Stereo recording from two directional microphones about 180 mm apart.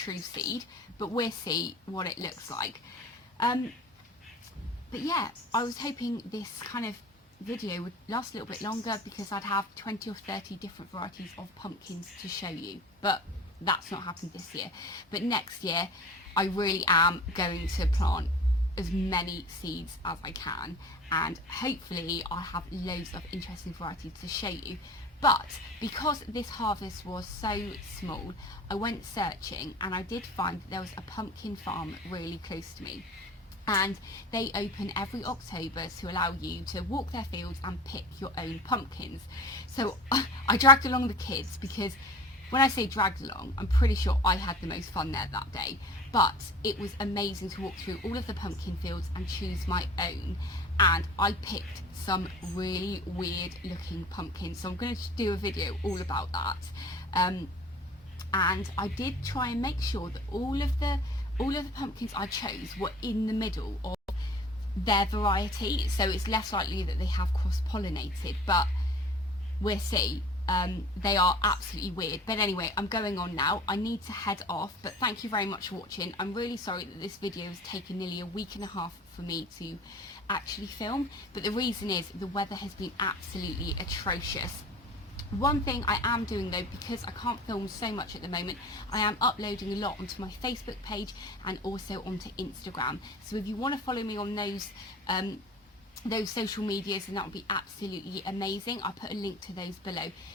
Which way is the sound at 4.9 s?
20° left (ahead or behind).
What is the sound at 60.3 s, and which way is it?
A woman's voice, 25° left (ahead or behind).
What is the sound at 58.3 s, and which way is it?
Speech, 25° left (ahead or behind).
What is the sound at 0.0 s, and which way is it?
A woman's voice, 20° left (ahead or behind).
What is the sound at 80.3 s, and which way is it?
A woman's voice, 25° left (ahead or behind).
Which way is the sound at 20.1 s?
20° left (ahead or behind).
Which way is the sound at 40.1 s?
20° left (ahead or behind).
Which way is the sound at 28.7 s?
20° left (ahead or behind).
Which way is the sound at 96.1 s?
20° left (ahead or behind).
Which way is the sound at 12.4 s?
20° left (ahead or behind).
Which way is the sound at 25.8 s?
20° left (ahead or behind).